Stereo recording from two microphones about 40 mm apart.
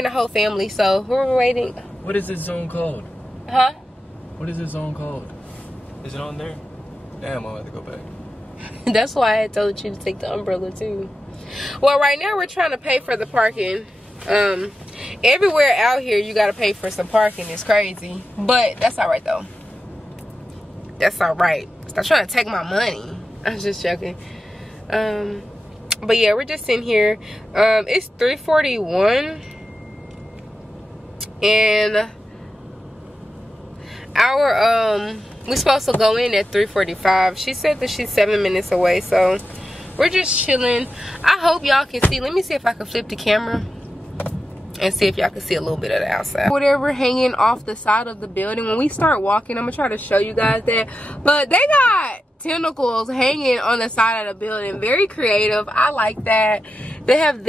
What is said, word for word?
the whole family, so we're waiting. What is this zone called? Huh? What is this zone called? Is it on there? Damn, I'll have to go back. That's why I told you to take the umbrella too. Well, right now we're trying to pay for the parking. Um, everywhere out here you gotta pay for some parking. It's crazy, but that's all right though. That's all right. Stop trying to take my money. I'm just joking. Um, but yeah, we're just in here. Um, it's three forty-one, and our um we're supposed to go in at three forty-five. She said that she's seven minutes away, so we're just chilling. I hope y'all can see. Let me see if I can flip the camera and see if y'all can see a little bit of the outside. Whatever hanging off the side of the building. When we start walking, I'm gonna try to show you guys that. But they got tentacles hanging on the side of the building. Very creative. I like that. They have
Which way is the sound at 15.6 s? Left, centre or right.
Centre.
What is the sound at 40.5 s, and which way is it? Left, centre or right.
Speech, right.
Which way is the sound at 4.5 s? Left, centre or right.
Left.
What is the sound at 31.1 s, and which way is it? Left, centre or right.
Vehicle, centre.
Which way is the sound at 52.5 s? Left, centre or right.
Centre.